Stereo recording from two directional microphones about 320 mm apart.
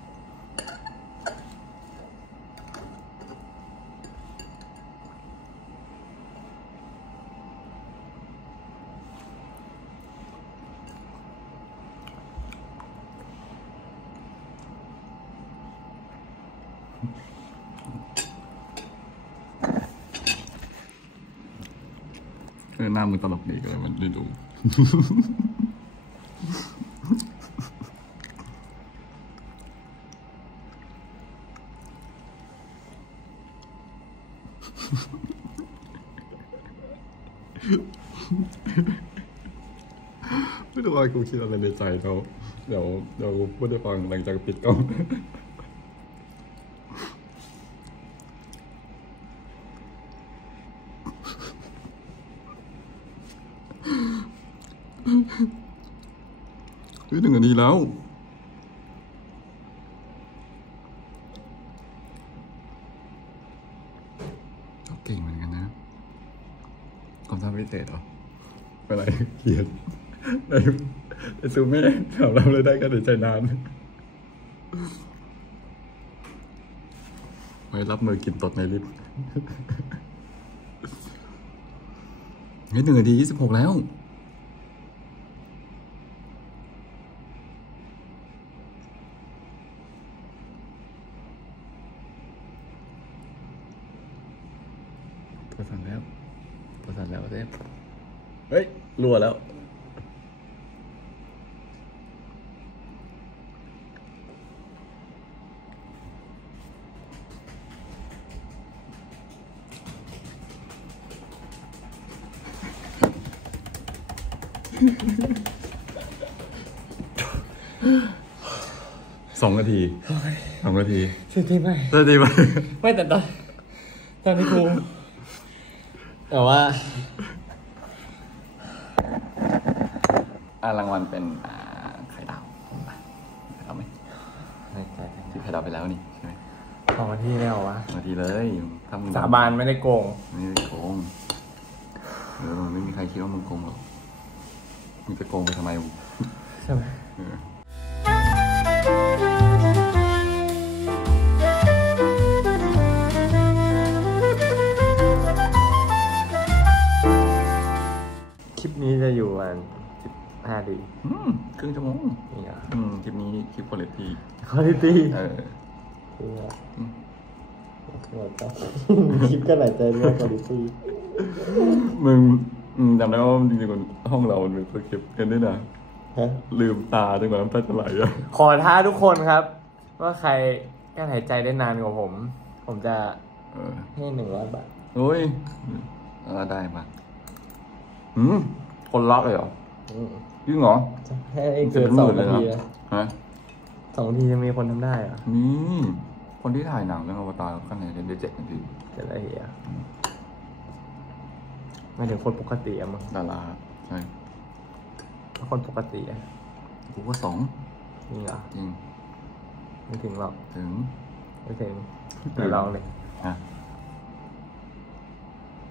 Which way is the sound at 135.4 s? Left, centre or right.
Centre.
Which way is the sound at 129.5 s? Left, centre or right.
Right.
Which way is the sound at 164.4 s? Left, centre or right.
Centre.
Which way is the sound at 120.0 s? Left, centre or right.
Centre.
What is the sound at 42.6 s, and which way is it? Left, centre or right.
A man's voice, centre.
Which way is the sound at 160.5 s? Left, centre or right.
Centre.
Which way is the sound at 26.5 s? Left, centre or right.
Centre.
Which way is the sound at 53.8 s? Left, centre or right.
Centre.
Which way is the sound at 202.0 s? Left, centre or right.
Centre.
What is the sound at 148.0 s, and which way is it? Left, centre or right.
Flute, centre.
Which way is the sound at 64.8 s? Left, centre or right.
Centre.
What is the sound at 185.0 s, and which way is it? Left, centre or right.
A man's voice, centre.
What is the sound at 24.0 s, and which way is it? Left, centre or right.
A man's voice, centre.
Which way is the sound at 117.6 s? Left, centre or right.
Centre.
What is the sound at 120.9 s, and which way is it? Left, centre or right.
A man's voice, centre.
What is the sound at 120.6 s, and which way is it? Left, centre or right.
A man's voice, centre.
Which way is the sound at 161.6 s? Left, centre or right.
Centre.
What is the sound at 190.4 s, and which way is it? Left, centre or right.
A man's voice, centre.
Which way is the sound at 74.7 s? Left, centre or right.
Centre.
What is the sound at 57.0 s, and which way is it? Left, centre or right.
A man's voice, centre.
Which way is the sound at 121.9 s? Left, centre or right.
Centre.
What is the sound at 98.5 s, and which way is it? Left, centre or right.
A man's voice, centre.